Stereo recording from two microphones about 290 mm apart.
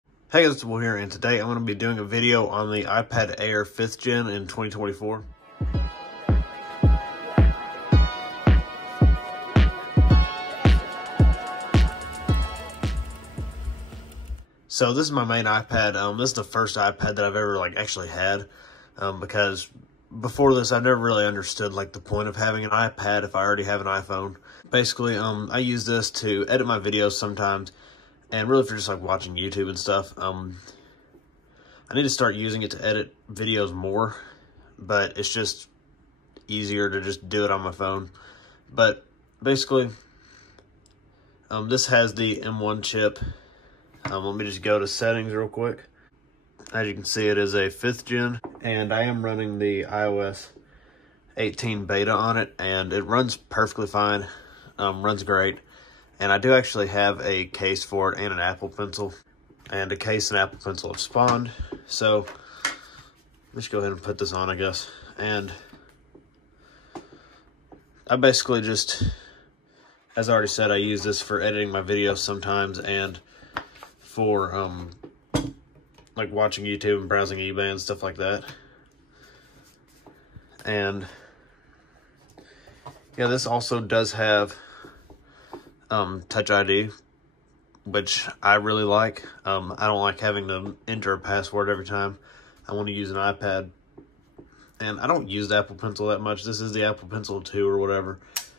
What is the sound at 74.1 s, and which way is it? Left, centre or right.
Speech, centre.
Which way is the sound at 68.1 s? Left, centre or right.
Centre.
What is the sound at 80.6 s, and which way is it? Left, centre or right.
Speech, centre.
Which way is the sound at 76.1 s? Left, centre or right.
Centre.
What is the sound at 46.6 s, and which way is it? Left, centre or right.
Speech, centre.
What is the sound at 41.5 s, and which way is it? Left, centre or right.
Speech, centre.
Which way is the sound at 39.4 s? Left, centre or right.
Centre.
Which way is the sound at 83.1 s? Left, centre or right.
Centre.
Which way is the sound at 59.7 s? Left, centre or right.
Centre.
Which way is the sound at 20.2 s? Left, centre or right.
Centre.